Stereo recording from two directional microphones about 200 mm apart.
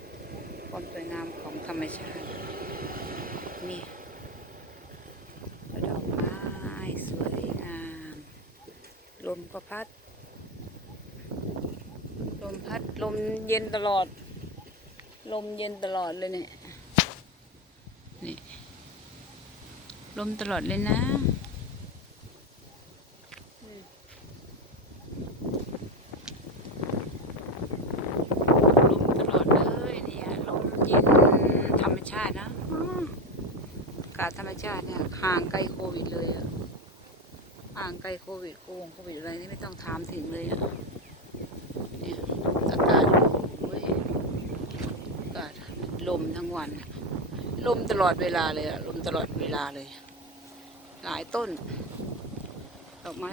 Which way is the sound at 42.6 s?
Centre (ahead or behind).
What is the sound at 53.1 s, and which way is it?
Speech, 5° left (ahead or behind).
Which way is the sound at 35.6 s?
20° left (ahead or behind).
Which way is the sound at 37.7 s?
20° left (ahead or behind).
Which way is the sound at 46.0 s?
5° left (ahead or behind).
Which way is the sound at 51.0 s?
Centre (ahead or behind).